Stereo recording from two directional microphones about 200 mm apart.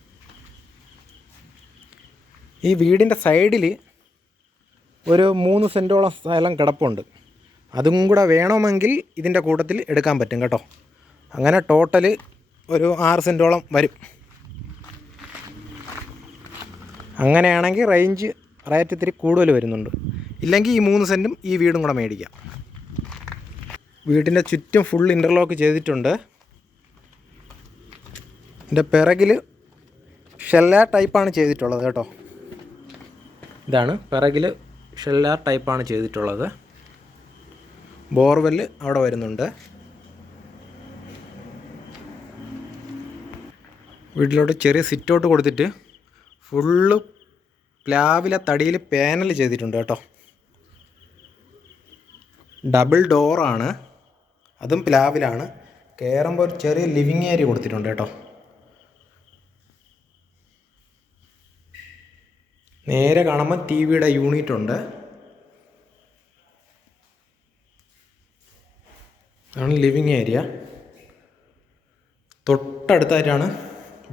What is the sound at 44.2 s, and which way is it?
Speech, 5° right (ahead or behind).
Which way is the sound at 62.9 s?
15° right (ahead or behind).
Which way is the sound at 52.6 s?
10° right (ahead or behind).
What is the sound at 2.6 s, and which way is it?
A man's voice, centre (ahead or behind).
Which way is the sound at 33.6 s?
25° right (ahead or behind).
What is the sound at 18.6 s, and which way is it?
Speech, 10° right (ahead or behind).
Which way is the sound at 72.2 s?
Centre (ahead or behind).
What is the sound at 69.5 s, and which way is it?
A man's voice, centre (ahead or behind).